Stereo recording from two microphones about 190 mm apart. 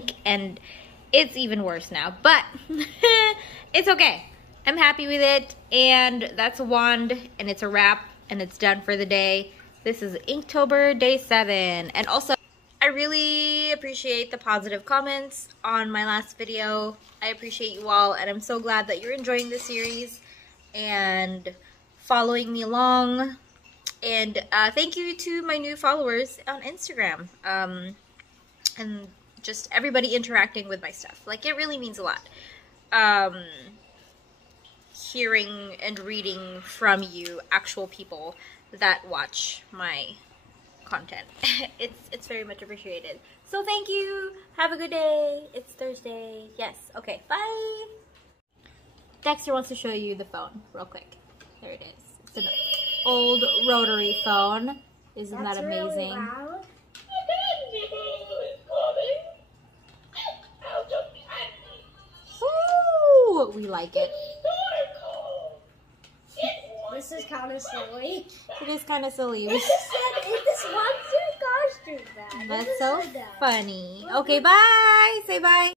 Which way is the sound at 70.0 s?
10° left (ahead or behind).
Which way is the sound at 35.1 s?
10° right (ahead or behind).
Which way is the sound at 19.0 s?
10° right (ahead or behind).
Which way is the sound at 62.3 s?
15° right (ahead or behind).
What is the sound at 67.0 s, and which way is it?
A woman's voice, 15° left (ahead or behind).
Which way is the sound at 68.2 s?
20° right (ahead or behind).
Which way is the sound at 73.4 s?
25° right (ahead or behind).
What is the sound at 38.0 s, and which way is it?
A woman's voice, 10° right (ahead or behind).